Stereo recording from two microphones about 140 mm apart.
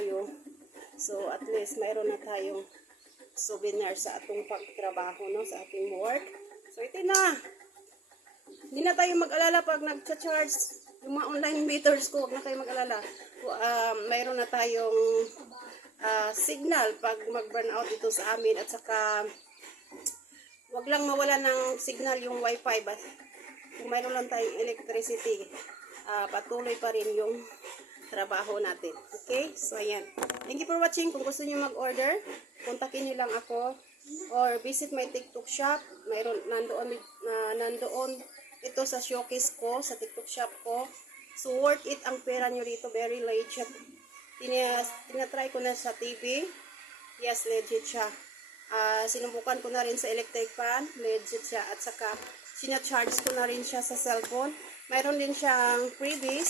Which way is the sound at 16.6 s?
45° left (ahead or behind).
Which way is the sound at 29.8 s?
50° left (ahead or behind).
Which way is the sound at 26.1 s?
45° left (ahead or behind).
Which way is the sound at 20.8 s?
45° left (ahead or behind).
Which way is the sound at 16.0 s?
45° left (ahead or behind).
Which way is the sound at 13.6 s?
45° left (ahead or behind).